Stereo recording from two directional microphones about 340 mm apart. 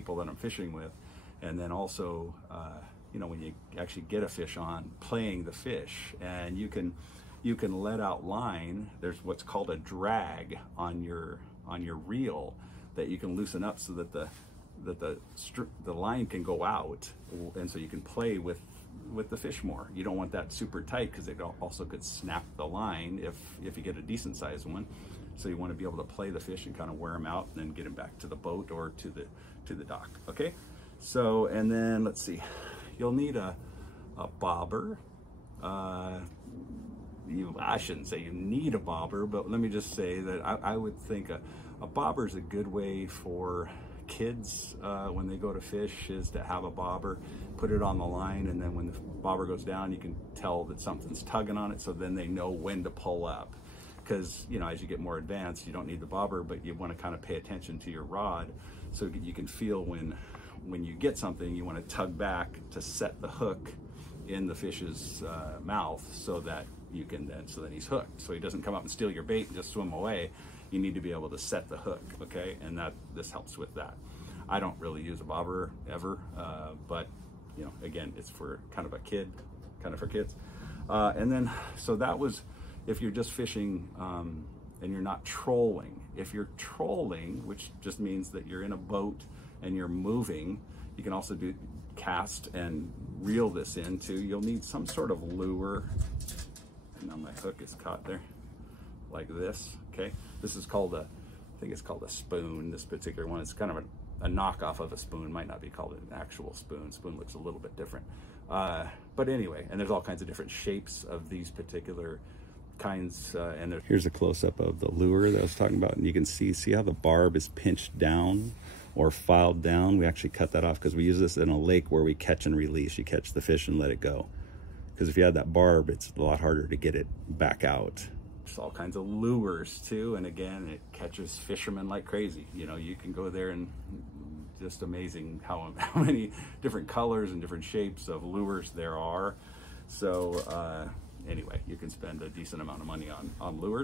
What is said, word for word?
people that I'm fishing with. And then also, uh, you know, when you actually get a fish on, playing the fish, and you can you can let out line. There's what's called a drag on your on your reel that you can loosen up so that the that the the line can go out, and so you can play with with the fish more. You don't want that super tight because it also could snap the line if if you get a decent sized one. So you want to be able to play the fish and kind of wear them out and then get them back to the boat or to the to the dock. Okay, so and then let's see, you'll need a a bobber. Uh, you I shouldn't say you need a bobber, but let me just say that I, I would think a a bobber is a good way for kids uh, when they go to fish, is to have a bobber, put it on the line, and then when the bobber goes down, you can tell that something's tugging on it, so then they know when to pull up. Because, you know, as you get more advanced, you don't need the bobber, but you want to kind of pay attention to your rod so you can feel when when you get something, you want to tug back to set the hook in the fish's uh, mouth so that you can then, so that he's hooked. So he doesn't come up and steal your bait and just swim away. You need to be able to set the hook, okay? And that this helps with that. I don't really use a bobber ever, uh, but you know, again, it's for kind of a kid, kind of for kids. Uh, and then, so that was if you're just fishing um, and you're not trolling. If you're trolling, which just means that you're in a boat and you're moving, you can also do cast and reel this into. You'll need some sort of lure. And now my hook is caught there, like this, okay? This is called a, I think it's called a spoon, this particular one. It's kind of a, a knockoff of a spoon, might not be called an actual spoon. Spoon looks a little bit different. Uh, but anyway, and there's all kinds of different shapes of these particular kinds. Uh, and here's a close-up of the lure that I was talking about. And you can see, see how the barb is pinched down or filed down? We actually cut that off because we use this in a lake where we catch and release. You catch the fish and let it go. Because if you had that barb, it's a lot harder to get it back out. There's all kinds of lures too, and again, it catches fishermen like crazy. You know, you can go there and just amazing how, how many different colors and different shapes of lures there are. So uh, anyway, you can spend a decent amount of money on, on lures.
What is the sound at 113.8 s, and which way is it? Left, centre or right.
Speech, right.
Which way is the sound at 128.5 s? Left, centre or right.
Centre.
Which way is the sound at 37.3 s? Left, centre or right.
Centre.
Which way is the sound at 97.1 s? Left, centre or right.
Centre.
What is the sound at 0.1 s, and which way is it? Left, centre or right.
Speech, centre.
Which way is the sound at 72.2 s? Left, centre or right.
Centre.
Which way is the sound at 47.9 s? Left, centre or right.
Centre.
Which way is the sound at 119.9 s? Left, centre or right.
Right.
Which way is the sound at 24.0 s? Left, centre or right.
Centre.